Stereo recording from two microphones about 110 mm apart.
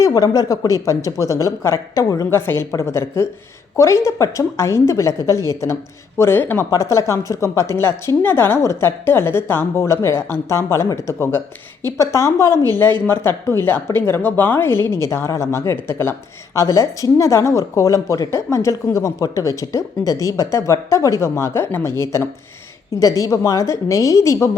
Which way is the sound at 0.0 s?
35° left (ahead or behind).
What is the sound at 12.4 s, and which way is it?
Speech, 25° left (ahead or behind).